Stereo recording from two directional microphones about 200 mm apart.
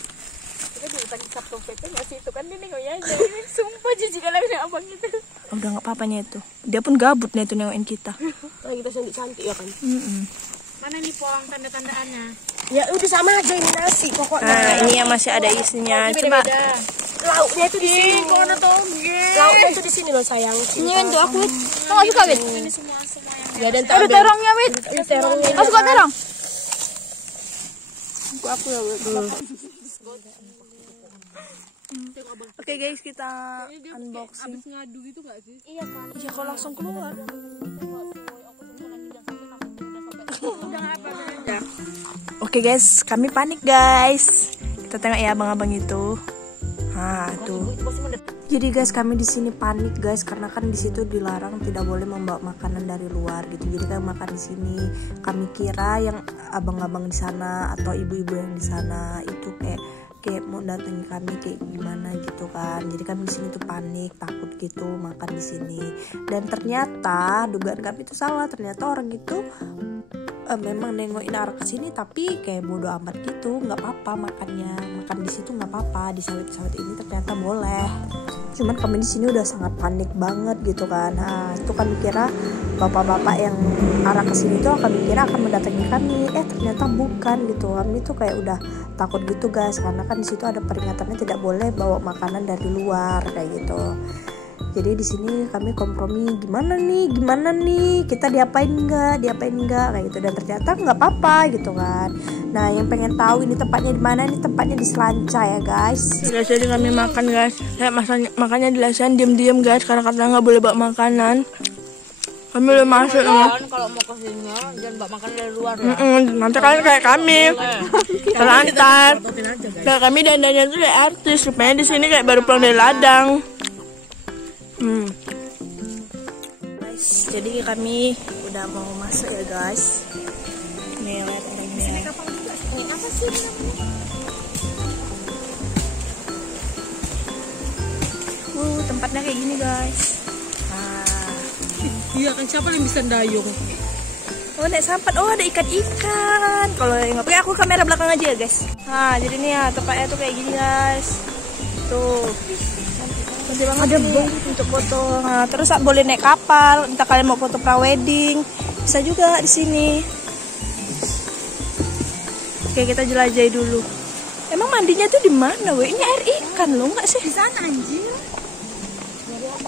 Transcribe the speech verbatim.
Kita di depan Satpol P P nggak sih itu kan dia nengoknya aja. Sumpah jijik kali nih abang itu. Oh, udah nggak apa-apanya itu. Dia pun gabut nih itu nengokin kita. Nah, kita cantik-cantik ya kan. Mm -mm. Mana nih polang tanda-tandaannya? Ya udah sama aja ini nasi pokoknya. Nah ini yang masih ada isinya. Oh, coba lauknya itu di sini. Kok ada toge? Lauknya itu di sini loh sayang. Ini kan tuh aku. Kau nggak suka Wit? Ini semua semua yang. Ya dan ada terongnya Wit. Ada terongnya. Kau suka terong? Aku aku ya Wit. Oke guys kita unboxing. Abis ngadu gitu nggak sih? Iya kan. Ya kalau langsung keluar. Oke okay guys, kami panik guys. Kita tengok ya abang-abang itu. Nah tuh. Jadi guys kami di sini panik guys karena kan di situ dilarang tidak boleh membawa makanan dari luar gitu. Jadi kami makan di sini. Kami kira yang abang-abang di sana atau ibu-ibu yang di sana itu kayak kayak mau datangi kami kayak gimana gitu kan. Jadi kami di sini tuh panik, takut gitu makan di sini. Dan ternyata dugaan kami itu salah. Ternyata orang itu Uh, memang nengokin arah ke sini tapi kayak bodo amat gitu, nggak apa-apa makannya, makan di situ nggak apa-apa, di sawit-sawit ini ternyata boleh. Cuman kami di sini udah sangat panik banget gitu kan. Nah itu kami kira bapak-bapak yang arah ke sini tuh kami kira akan mendatangi kami, eh ternyata bukan gitu. Kami tuh kayak udah takut gitu guys karena kan di situ ada peringatannya tidak boleh bawa makanan dari luar kayak gitu. Jadi di sini kami kompromi gimana nih, gimana nih, kita diapain enggak, diapain enggak kayak gitu. Dan ternyata nggak apa-apa gitu kan. Nah yang pengen tahu ini tempatnya di mana, ini tempatnya di Selanca ya guys. Guys jadi kami makan guys, kayak masanya makannya dilasain diam-diam guys karena karena nggak boleh bawa makanan. Kami udah masuk nih. Kalau mau ke sini jangan bawa makanan dari luar ya. Mm -mm, nanti kalian kayak kami terlantar. Kayak kami dandannya tuh kayak artis, rupanya di sini kayak baru pulang dari ladang. Hmm. Guys, jadi kami udah mau masuk ya guys. Nih lihat orangnya. Sini kapal juga. Ini apa sih namanya? Uh, tempatnya kayak gini guys. Nah, iya kan siapa yang bisa dayung? Oh, naik sampan. Oh, ada ikan-ikan. Kalau nggak pakai aku kamera belakang aja ya guys. Nah, jadi nih ya tempatnya tuh kayak gini guys. Tuh. Ada bong untuk foto. Nah, terus boleh naik kapal. Entah kalian mau foto prawedding, bisa juga di sini. Oke, kita jelajahi dulu. Emang mandinya tuh di mana, weh? Ini air ikan loh, nggak sih? Di sana anjir.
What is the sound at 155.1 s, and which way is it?
Speech, 5° right (ahead or behind).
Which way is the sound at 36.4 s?
25° right (ahead or behind).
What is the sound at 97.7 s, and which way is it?
Speech, 15° left (ahead or behind).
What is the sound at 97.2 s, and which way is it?
Speech, 5° left (ahead or behind).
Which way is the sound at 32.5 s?
10° right (ahead or behind).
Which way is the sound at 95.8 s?
Centre (ahead or behind).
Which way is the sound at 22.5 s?
70° right (ahead or behind).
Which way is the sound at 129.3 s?
15° right (ahead or behind).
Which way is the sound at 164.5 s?
5° right (ahead or behind).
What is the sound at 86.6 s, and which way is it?
Speech, centre (ahead or behind).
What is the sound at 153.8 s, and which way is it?
Speech, 20° right (ahead or behind).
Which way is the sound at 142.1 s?
60° right (ahead or behind).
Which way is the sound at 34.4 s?
50° right (ahead or behind).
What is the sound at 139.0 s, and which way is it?
Speech, centre (ahead or behind).